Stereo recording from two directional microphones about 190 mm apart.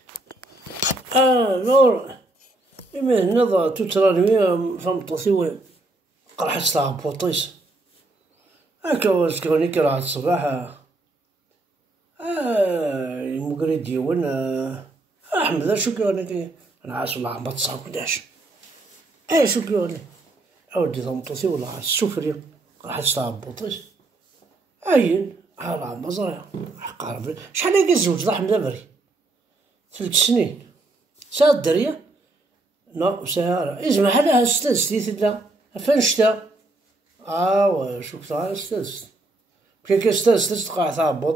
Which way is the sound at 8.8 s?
10° right (ahead or behind).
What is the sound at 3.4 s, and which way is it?
Speech, 10° right (ahead or behind).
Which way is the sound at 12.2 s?
10° right (ahead or behind).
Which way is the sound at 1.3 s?
20° right (ahead or behind).